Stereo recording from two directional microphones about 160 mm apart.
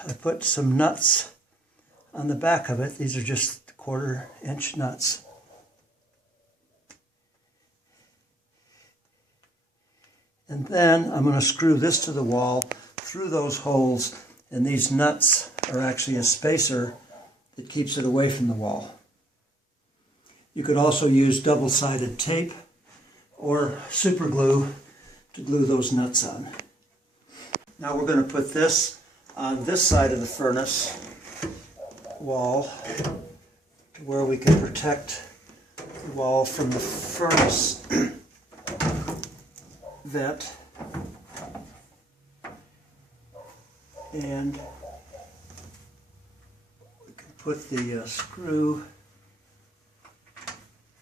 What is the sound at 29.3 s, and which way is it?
A man's voice, 5° left (ahead or behind).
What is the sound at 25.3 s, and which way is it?
Speech, 30° left (ahead or behind).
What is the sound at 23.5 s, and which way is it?
Speech, 10° left (ahead or behind).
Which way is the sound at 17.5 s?
30° left (ahead or behind).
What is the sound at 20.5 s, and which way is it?
Speech, 30° left (ahead or behind).